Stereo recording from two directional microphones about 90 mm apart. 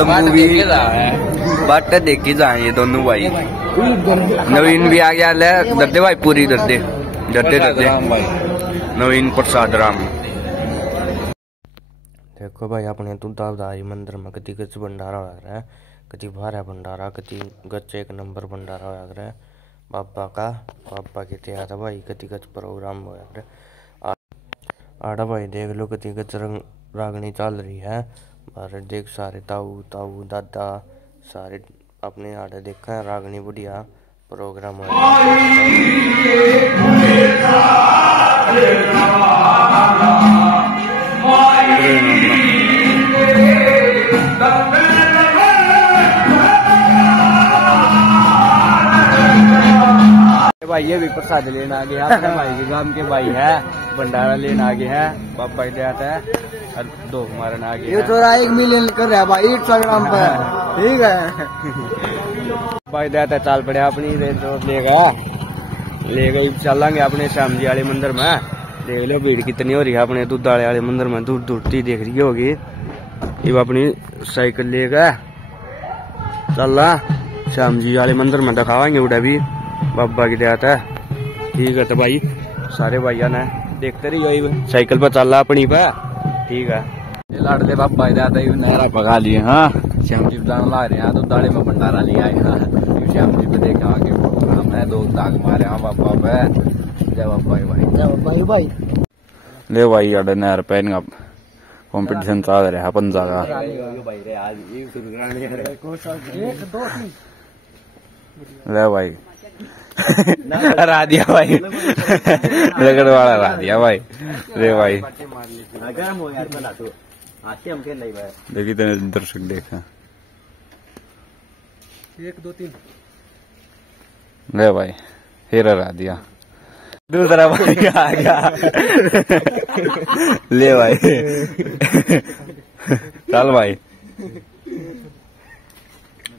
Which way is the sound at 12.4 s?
35° right (ahead or behind).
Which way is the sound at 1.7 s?
10° right (ahead or behind).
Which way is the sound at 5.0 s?
5° left (ahead or behind).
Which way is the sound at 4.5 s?
15° left (ahead or behind).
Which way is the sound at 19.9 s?
35° right (ahead or behind).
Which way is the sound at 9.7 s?
Centre (ahead or behind).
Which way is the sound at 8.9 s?
5° left (ahead or behind).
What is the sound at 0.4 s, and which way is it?
A man's voice, 60° left (ahead or behind).